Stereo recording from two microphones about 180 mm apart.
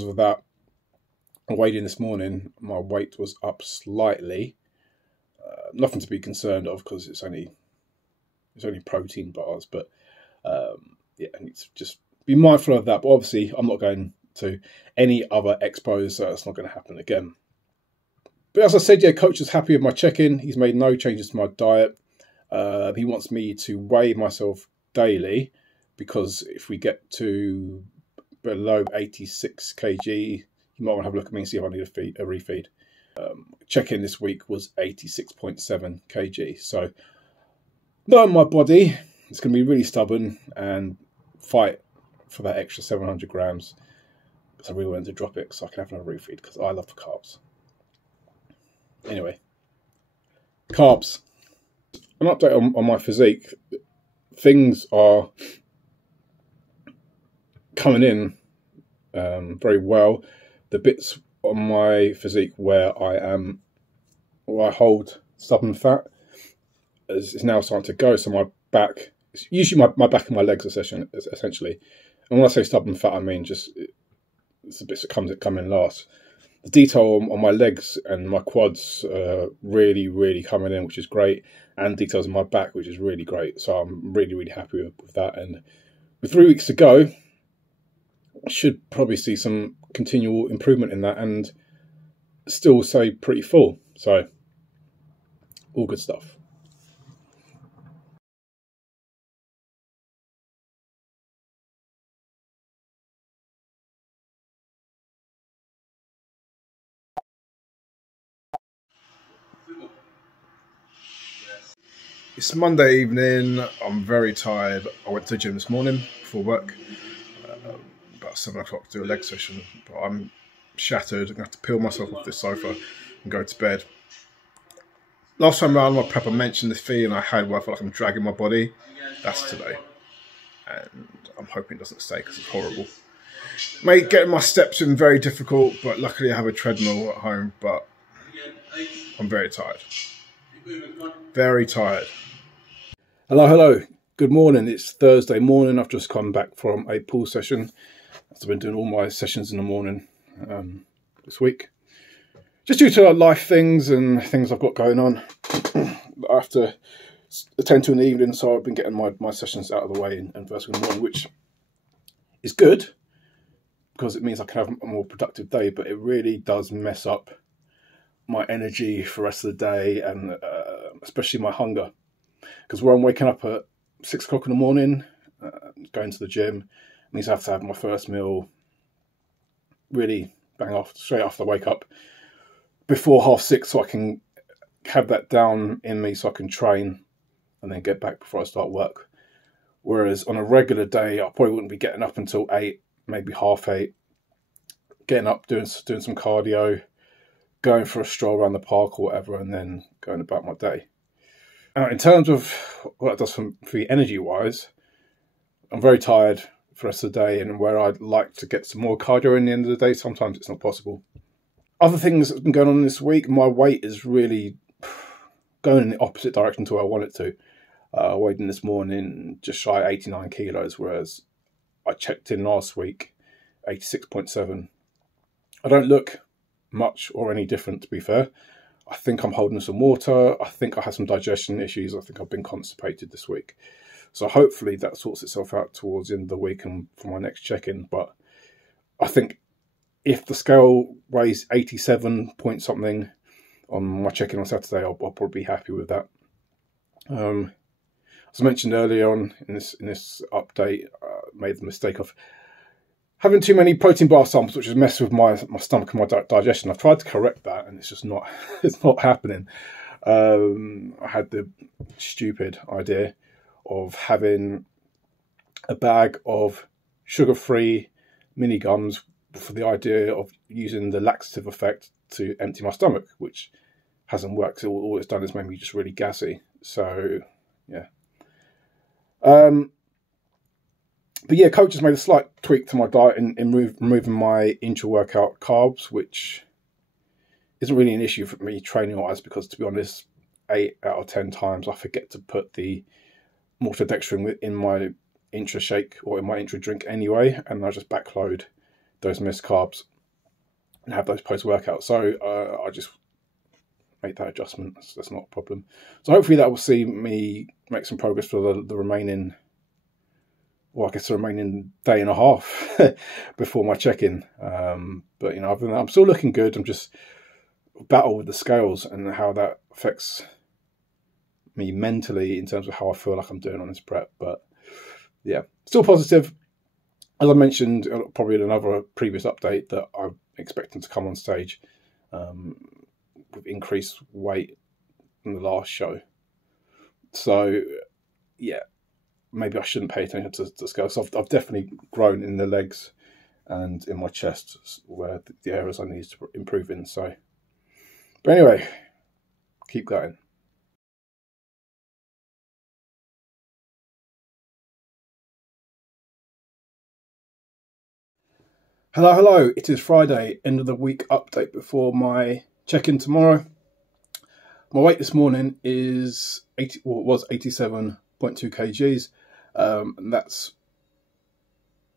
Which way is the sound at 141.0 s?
10° right (ahead or behind).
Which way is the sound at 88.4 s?
5° right (ahead or behind).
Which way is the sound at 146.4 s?
Centre (ahead or behind).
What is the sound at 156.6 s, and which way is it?
Speech, centre (ahead or behind).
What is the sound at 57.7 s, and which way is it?
Speech, 10° right (ahead or behind).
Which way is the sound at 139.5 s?
10° right (ahead or behind).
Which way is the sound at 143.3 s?
5° right (ahead or behind).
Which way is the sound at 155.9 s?
30° right (ahead or behind).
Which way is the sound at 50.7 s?
5° right (ahead or behind).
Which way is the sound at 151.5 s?
5° right (ahead or behind).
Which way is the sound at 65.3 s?
15° right (ahead or behind).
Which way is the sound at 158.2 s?
Centre (ahead or behind).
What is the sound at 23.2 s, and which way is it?
Speech, 5° right (ahead or behind).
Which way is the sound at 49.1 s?
5° right (ahead or behind).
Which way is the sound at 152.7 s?
Centre (ahead or behind).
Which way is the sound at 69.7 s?
5° right (ahead or behind).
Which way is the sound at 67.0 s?
10° right (ahead or behind).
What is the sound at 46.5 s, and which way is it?
Speech, 5° right (ahead or behind).